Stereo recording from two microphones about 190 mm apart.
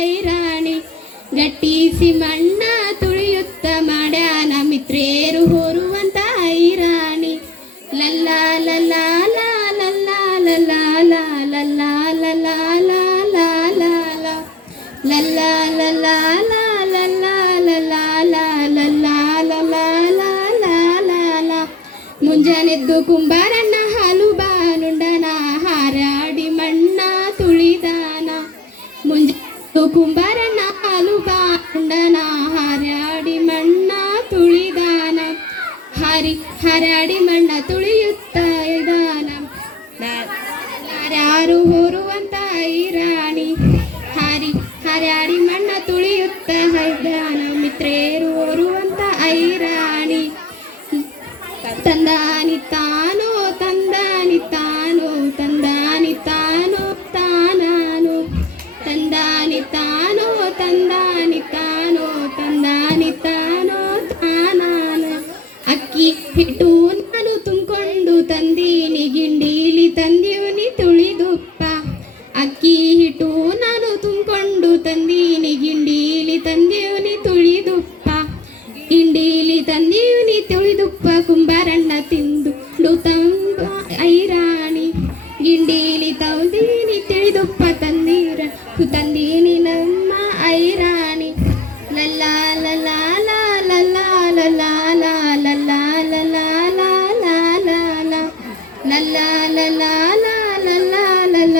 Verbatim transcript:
ರಾಣಿ ಗಟ್ಟಿಸಿ ಮಣ್ಣ ತುಳಿಯುತ್ತ ಮಾಡ್ಯಾನ ಮಿತ್ರೇರು ಹೊರುವಂತ ಐರಾಣಿ ಲಲ್ಲ ಲಲ್ಲ ಲಲ್ಲ ಲಲ್ಲ ಲಲ್ಲ ಲಲ್ಲ ಲಲ್ಲ ಲಲ್ಲ ಲಲ್ಲ ಲಲ್ಲ ಲಲ್ಲ ಲಲ್ಲ ಮುಂಜಾನೆದ್ದು ಕುಂಬಾರನ್ನ ಹಾಲು ಬಾನುಂಡನ ಹಾರಾಡಿ ಮಣ್ಣ ತುಳಿದಾನ ಮುಂಜಾನೆದ್ದು ಕುಂಬಾರನ್ನ ಹಾಲು ಬಾನುಂಡನ ಹಾರಾಡಿ ಮಣ್ಣ ತುಳಿದಾನ ಹಾರಿ ಹಾರಾಡಿ ಮಣ್ಣ ತುಳಿಯುತ್ತ ಇದಾನ ಯಾರು ಹೊರುವಂತ ಐರಾಣಿ ಹಾರಿ ಹಾರಾಡಿ ಮಣ್ಣ ತುಳಿಯುತ್ತ ಇದಾನ ಮಿತ್ರೇರು ಹೊರುವಂತ ಐರಾಣಿ ತಂದಾನಿ ತಾನೋ ತಂದಾನಿ ತಾನೋ ತಂದಾನಿ ತಾನೋ ತಾನಾನು ತಂದಾನಿ ತಾನೋ ತಂದಾನಿ ತಾನೋ ತಂದಾನಿ ತಾನೋ ತಾನಾನು ಅಕ್ಕಿ ಹಿಟ್ಟು ನಾನು ತುಂಬಿಕೊಂಡು ತಂದೀನಿ ಗಿಂಡೀಲಿ ತಂದೀನಿ ತುಳಿದುಪ್ಪ ಅಕ್ಕಿ ಹಿಟ್ಟು ನಾನು ತುಂಬಿಕೊಂಡು ತಂದೀನಿ ಗಿಂಡೀಲಿ ತಂದೀನಿ ತುಳಿದುಪ್ಪ ಗಿಂಡೀಲಿ ತಂದೀನಿ ತುಳಿದುಪ್ಪ ಕುಂಬಾರಣ್ಣ ತಿಂದು ತಂಬ ಐರಾಣಿ ಗಿಂಡೀಲಿ ತಂದೀನಿ ತಿಳಿದುಪ್ಪ ತಂದೀರ ತಂದೀನಿ ನಮ್ಮ ಐರಾಣಿ ಲಲ್ಲ ಲಲ್ಲ ಲಲ್ಲ ಲಲ್ಲ ಲಲ್ಲ ಲಲ್ಲ ಲಲ್ಲ ಲಲ್ಲ ಲಲ್ಲ ಲಲ್ಲ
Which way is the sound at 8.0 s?
45° right (ahead or behind).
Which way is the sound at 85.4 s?
40° right (ahead or behind).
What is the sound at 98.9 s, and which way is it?
Child singing, 45° right (ahead or behind).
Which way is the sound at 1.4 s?
35° right (ahead or behind).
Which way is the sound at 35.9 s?
40° right (ahead or behind).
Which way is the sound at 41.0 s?
40° right (ahead or behind).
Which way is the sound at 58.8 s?
40° right (ahead or behind).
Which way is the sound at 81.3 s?
40° right (ahead or behind).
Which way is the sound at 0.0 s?
35° right (ahead or behind).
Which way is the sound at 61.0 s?
40° right (ahead or behind).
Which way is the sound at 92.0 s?
45° right (ahead or behind).